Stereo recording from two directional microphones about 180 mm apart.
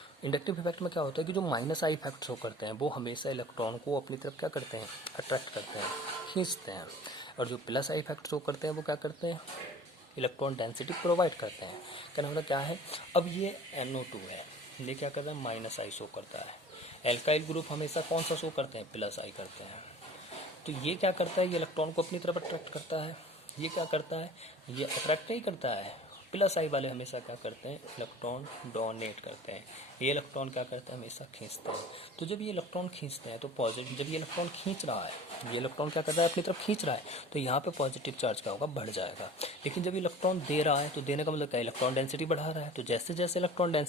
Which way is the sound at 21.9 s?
30° left (ahead or behind).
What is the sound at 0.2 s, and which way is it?
Speech, 25° left (ahead or behind).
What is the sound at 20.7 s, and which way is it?
Speech, 35° left (ahead or behind).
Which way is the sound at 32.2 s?
35° left (ahead or behind).